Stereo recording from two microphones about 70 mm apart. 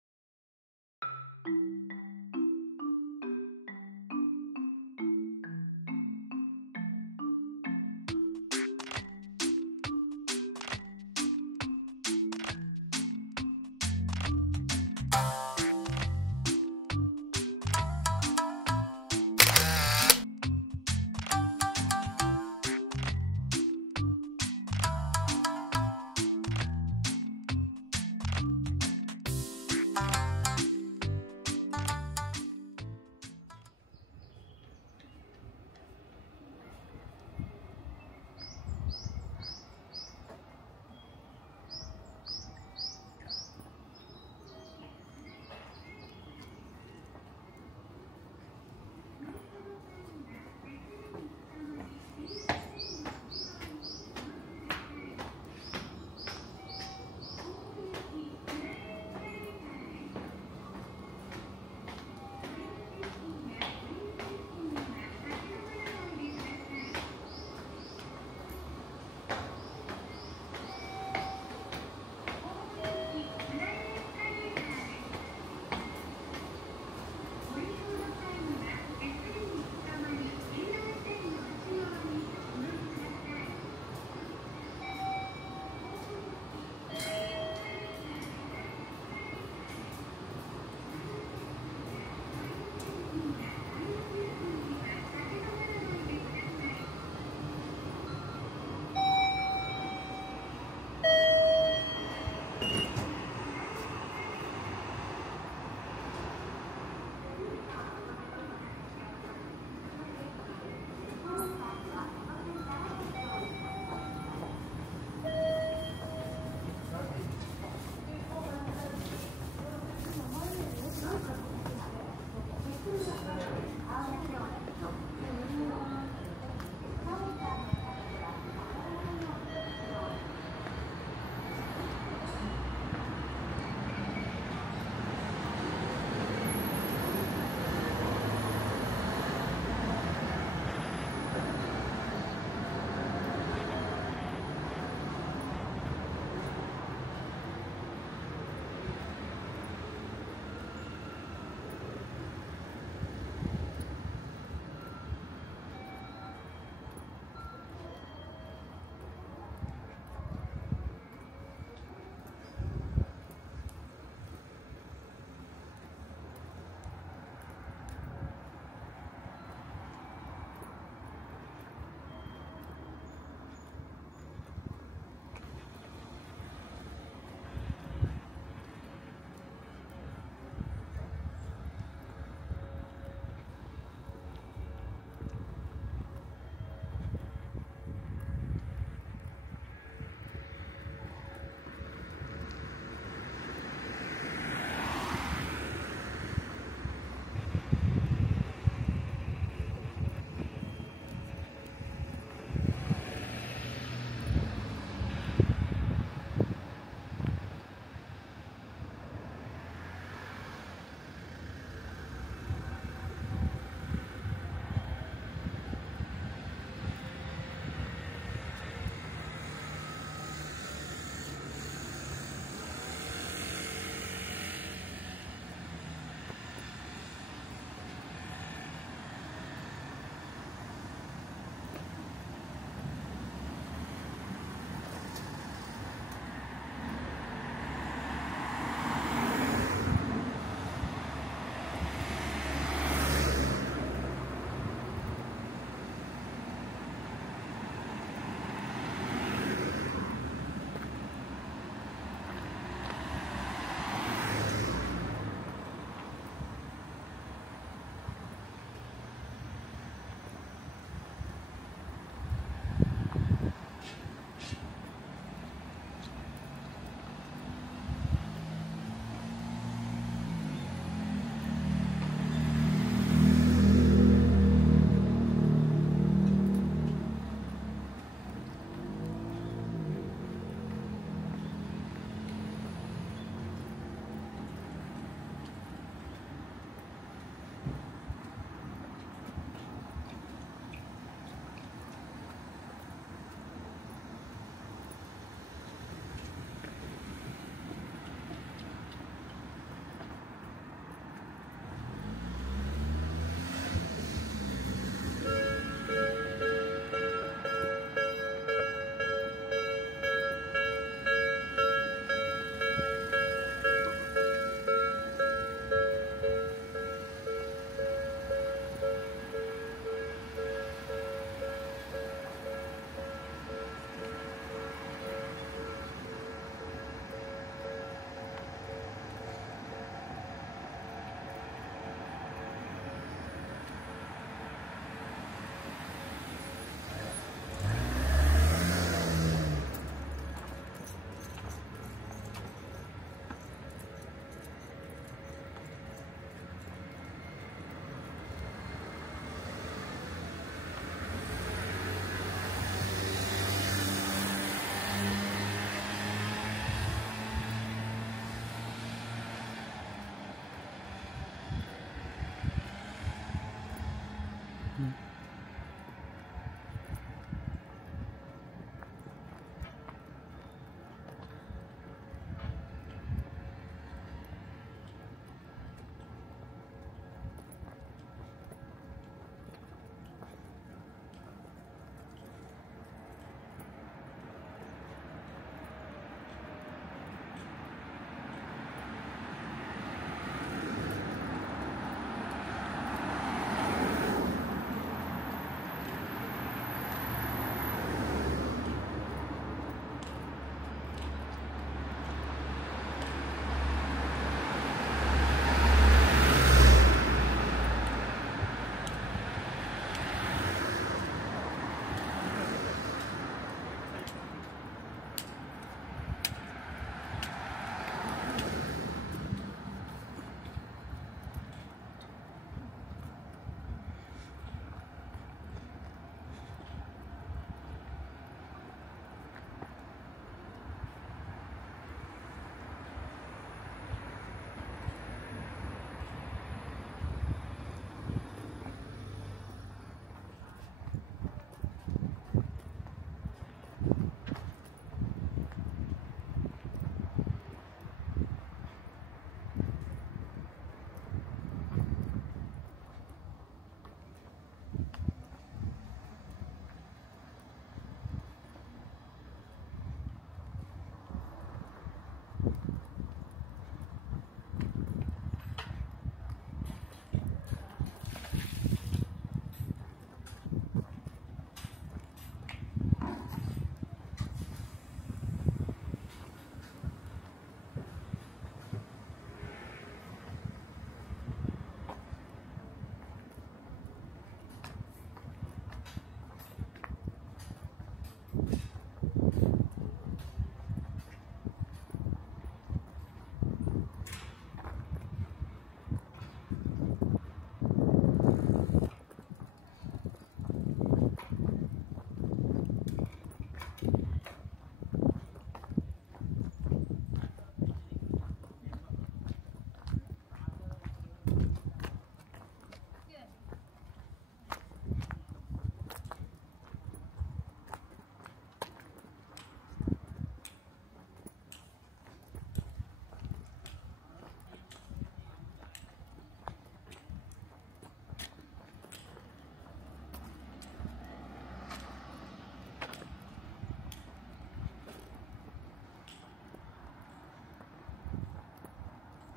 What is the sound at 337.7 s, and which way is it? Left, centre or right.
Vehicle, right.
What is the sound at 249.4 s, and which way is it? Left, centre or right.
Vehicle, right.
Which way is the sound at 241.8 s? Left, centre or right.
Centre.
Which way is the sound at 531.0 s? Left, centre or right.
Centre.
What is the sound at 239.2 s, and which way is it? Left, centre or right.
Vehicle, right.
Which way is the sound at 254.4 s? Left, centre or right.
Right.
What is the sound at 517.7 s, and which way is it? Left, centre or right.
Clip-clop, right.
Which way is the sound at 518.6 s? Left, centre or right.
Right.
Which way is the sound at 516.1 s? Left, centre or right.
Right.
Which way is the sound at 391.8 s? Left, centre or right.
Right.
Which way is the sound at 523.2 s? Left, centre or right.
Right.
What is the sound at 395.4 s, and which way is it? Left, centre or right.
Vehicle, centre.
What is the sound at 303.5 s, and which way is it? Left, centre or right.
Vehicle, right.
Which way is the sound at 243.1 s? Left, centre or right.
Right.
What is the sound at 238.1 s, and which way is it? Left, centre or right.
Vehicle, centre.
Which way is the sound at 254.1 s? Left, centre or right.
Right.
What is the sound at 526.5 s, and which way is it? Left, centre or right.
Clip-clop, right.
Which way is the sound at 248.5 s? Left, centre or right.
Centre.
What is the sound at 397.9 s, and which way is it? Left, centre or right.
Vehicle, right.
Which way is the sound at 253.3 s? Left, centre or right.
Centre.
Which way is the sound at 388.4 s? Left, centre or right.
Centre.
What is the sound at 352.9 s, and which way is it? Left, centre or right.
Vehicle, right.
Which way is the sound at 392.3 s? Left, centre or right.
Centre.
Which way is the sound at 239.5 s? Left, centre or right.
Right.